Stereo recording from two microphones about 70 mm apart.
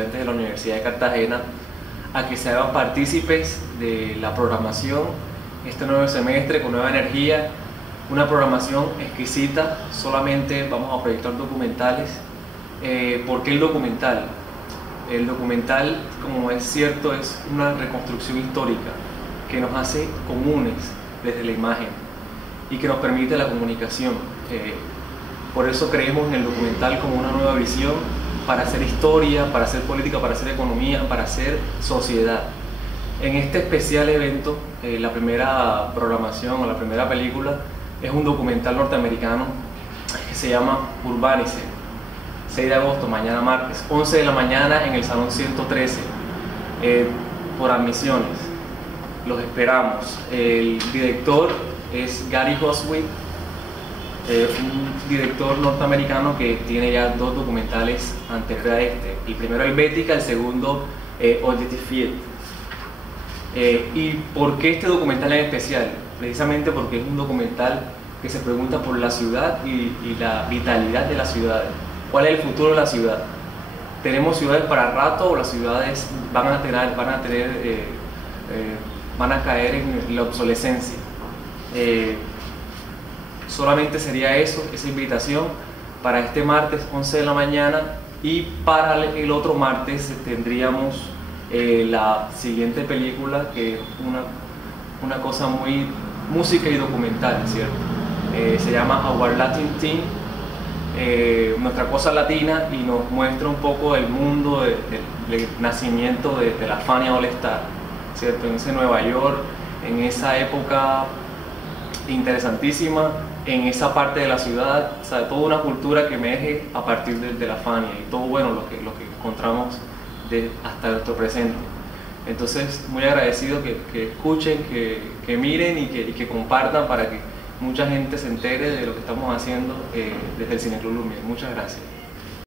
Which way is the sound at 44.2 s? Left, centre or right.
Centre.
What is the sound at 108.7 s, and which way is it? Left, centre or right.
Speech, centre.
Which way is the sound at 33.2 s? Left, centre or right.
Centre.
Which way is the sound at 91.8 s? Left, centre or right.
Centre.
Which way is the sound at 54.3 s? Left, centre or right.
Right.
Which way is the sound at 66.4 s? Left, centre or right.
Centre.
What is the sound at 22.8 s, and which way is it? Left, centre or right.
A man's voice, centre.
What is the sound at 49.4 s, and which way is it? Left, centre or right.
Speech, centre.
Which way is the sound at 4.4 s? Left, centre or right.
Centre.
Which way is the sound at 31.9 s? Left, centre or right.
Right.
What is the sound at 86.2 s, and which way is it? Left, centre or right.
Speech, centre.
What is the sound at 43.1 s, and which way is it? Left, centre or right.
A man's voice, centre.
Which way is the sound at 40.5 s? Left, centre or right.
Centre.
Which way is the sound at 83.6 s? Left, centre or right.
Centre.